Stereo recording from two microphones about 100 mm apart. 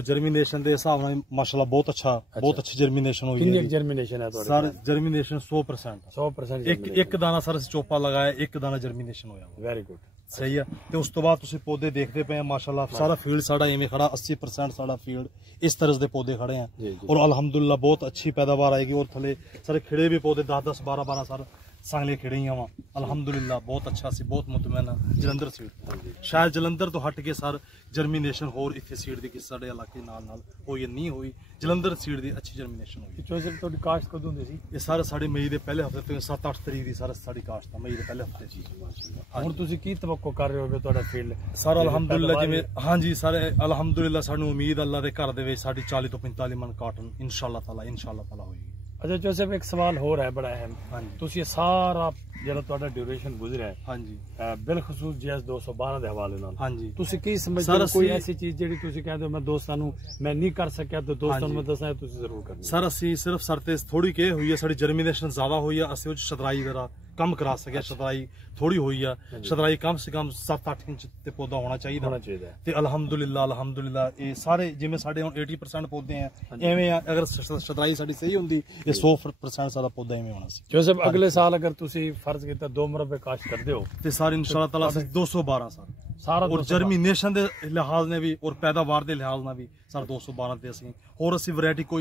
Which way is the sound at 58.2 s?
25° right (ahead or behind).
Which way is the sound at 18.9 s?
25° left (ahead or behind).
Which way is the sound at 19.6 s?
10° left (ahead or behind).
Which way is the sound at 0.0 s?
25° left (ahead or behind).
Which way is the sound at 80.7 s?
50° right (ahead or behind).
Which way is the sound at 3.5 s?
45° right (ahead or behind).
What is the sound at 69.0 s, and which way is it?
A man's voice, 10° left (ahead or behind).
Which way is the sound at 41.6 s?
20° left (ahead or behind).